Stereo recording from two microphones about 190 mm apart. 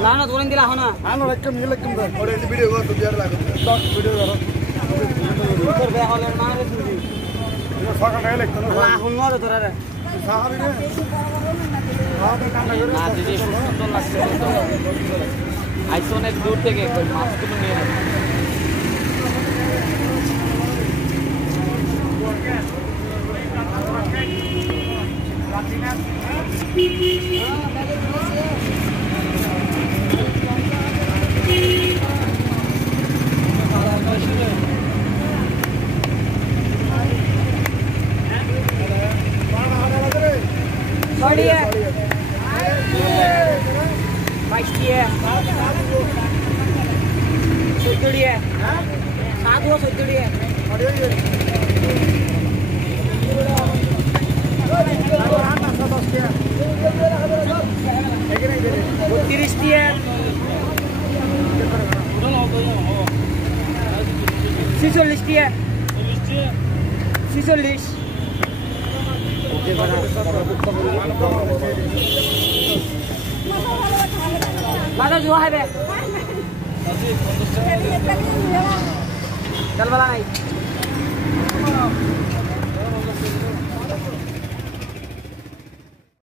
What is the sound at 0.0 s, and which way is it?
Speech, 30° right (ahead or behind).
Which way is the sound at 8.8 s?
45° right (ahead or behind).